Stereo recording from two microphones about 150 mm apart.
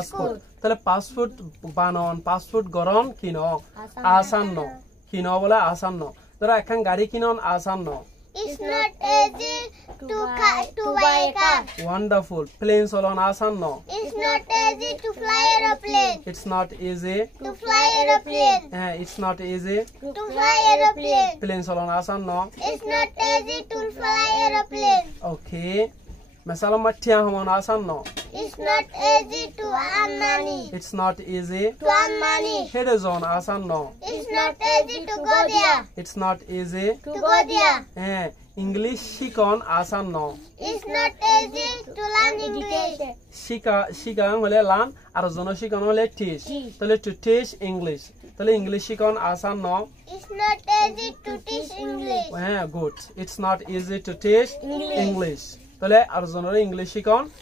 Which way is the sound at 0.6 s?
20° left (ahead or behind).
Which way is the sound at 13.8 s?
Centre (ahead or behind).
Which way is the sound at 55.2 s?
20° left (ahead or behind).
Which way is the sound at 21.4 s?
20° left (ahead or behind).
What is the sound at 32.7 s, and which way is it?
Speech, 25° left (ahead or behind).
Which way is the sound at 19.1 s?
20° left (ahead or behind).